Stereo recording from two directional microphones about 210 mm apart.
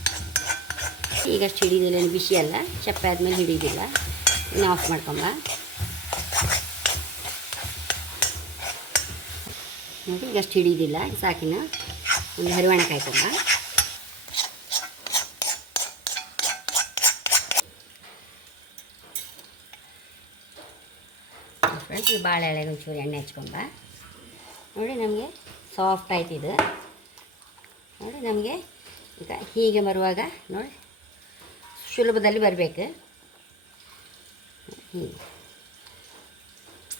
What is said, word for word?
ಈಗ ಅಷ್ಟು ಹಿಡಿದಿಲ್ಲ, ಬಿಸಿ ಅಲ್ಲ, ಚಪ್ಪೆ ಆದಮೇಲೆ ಹಿಡಿದಿಲ್ಲ. ಇನ್ನು ಆಫ್ ಮಾಡ್ಕೊಂಬ. ನೋಡಿ ಈಗ ಅಷ್ಟು ಹಿಡಿದಿಲ್ಲ, ಸಾಕಿನ ಒಂದು ಹರಿವಾಣ ಕಾಯ್ಕೊಂಬ. ಫ್ರೆಂಡ್ಸ್, ಈ ಬಾಳೆ ಎಳೆಗೆ ಒಂಚೂರು ಎಣ್ಣೆ ಹಚ್ಕೊಂಬ. ನೋಡಿ ನಮಗೆ ಸಾಫ್ಟ್ ಆಯ್ತು ಇದು. ನೋಡಿ ನಮಗೆ ಈಗ ಹೀಗೆ ಬರುವಾಗ ನೋಡಿ ಸುಲಭದಲ್ಲಿ ಬರಬೇಕು. ಹೀಗೆ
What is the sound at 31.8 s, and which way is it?
Cutlery, 45° left (ahead or behind).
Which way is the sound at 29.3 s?
45° left (ahead or behind).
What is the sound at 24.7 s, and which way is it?
Stir, 30° left (ahead or behind).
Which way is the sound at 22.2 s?
45° left (ahead or behind).